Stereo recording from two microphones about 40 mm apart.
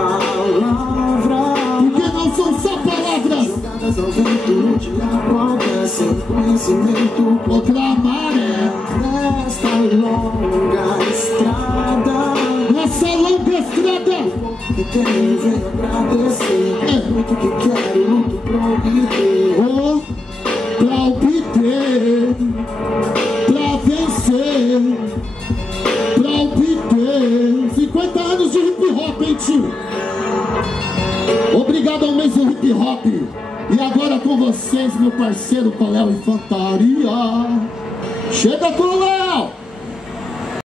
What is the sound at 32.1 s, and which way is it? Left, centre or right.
Music, centre.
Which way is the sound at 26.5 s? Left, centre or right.
Left.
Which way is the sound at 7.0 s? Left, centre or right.
Centre.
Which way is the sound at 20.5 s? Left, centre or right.
Centre.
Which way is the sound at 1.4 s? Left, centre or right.
Centre.